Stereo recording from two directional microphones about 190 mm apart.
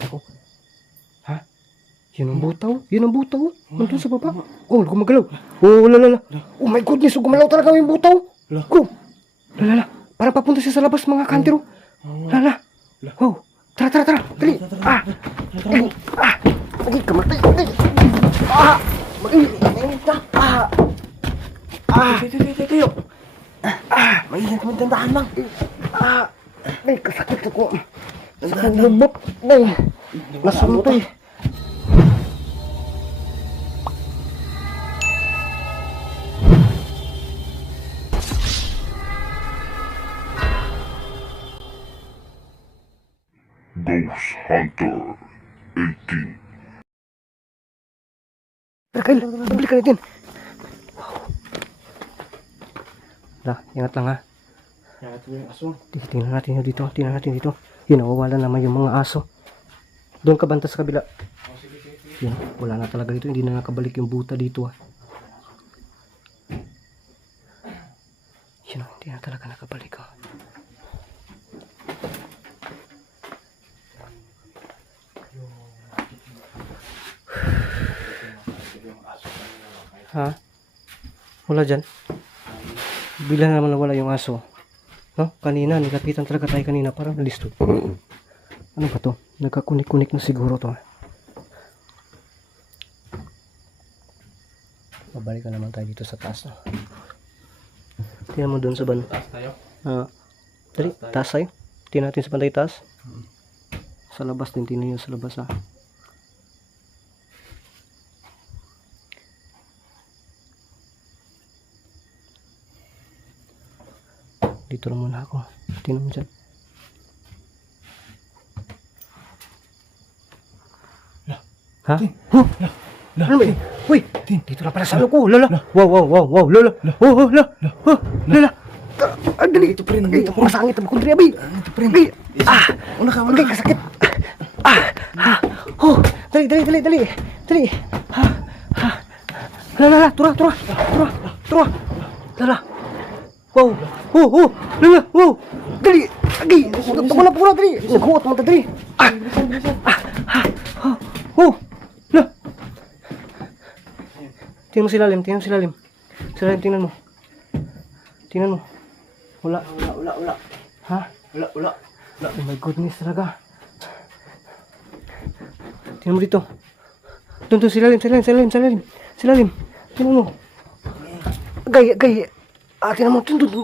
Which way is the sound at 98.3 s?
10° left (ahead or behind).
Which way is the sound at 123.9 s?
Centre (ahead or behind).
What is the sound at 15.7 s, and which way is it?
Dog, 10° left (ahead or behind).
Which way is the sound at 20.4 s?
20° right (ahead or behind).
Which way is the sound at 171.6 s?
Centre (ahead or behind).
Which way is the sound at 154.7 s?
5° right (ahead or behind).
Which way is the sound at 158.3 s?
15° left (ahead or behind).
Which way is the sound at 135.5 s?
10° right (ahead or behind).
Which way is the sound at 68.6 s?
5° left (ahead or behind).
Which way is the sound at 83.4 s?
5° left (ahead or behind).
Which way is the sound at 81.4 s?
10° right (ahead or behind).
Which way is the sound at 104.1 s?
5° left (ahead or behind).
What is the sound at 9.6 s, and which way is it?
Speech, centre (ahead or behind).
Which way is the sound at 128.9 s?
5° left (ahead or behind).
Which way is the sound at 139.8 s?
15° left (ahead or behind).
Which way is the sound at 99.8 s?
15° right (ahead or behind).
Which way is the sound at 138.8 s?
5° right (ahead or behind).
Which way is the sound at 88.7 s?
15° left (ahead or behind).